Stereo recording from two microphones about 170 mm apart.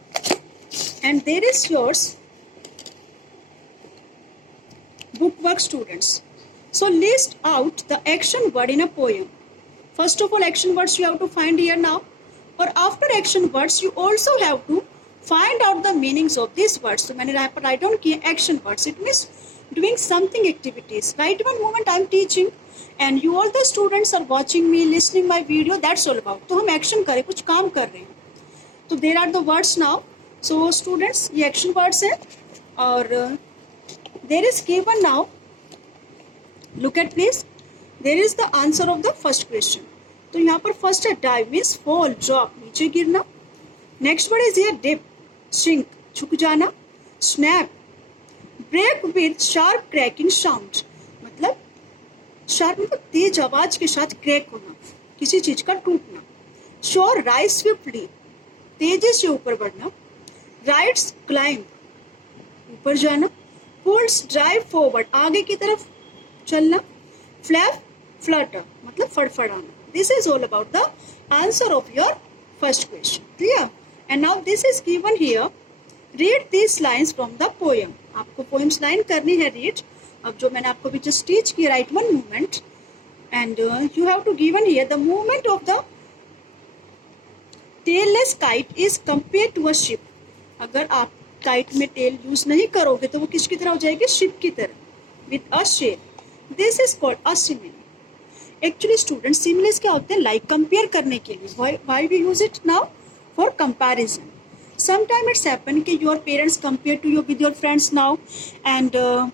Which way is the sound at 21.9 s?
35° left (ahead or behind).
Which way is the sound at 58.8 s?
40° left (ahead or behind).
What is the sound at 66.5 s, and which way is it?
A woman's voice, 45° left (ahead or behind).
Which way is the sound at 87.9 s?
40° left (ahead or behind).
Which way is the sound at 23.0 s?
45° left (ahead or behind).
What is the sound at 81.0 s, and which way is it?
A woman's voice, 35° left (ahead or behind).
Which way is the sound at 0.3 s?
45° left (ahead or behind).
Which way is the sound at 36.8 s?
40° left (ahead or behind).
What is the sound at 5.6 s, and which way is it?
A woman's voice, 50° left (ahead or behind).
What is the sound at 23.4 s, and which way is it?
A woman's voice, 35° left (ahead or behind).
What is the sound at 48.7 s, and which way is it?
Speech, 45° left (ahead or behind).